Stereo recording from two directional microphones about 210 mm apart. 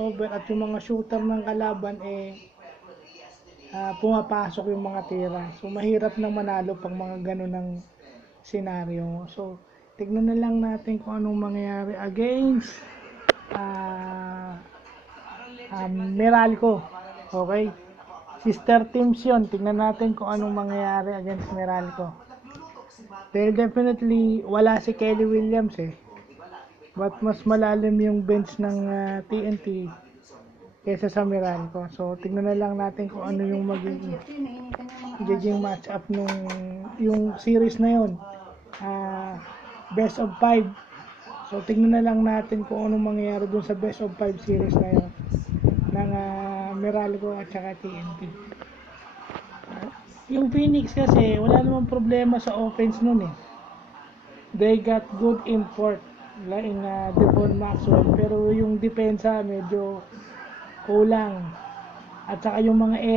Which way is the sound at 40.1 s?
10° left (ahead or behind).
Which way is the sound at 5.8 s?
Centre (ahead or behind).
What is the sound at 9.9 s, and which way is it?
Speech, centre (ahead or behind).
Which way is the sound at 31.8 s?
10° right (ahead or behind).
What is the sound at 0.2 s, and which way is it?
Speech, 5° left (ahead or behind).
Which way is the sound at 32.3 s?
5° left (ahead or behind).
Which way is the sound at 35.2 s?
Centre (ahead or behind).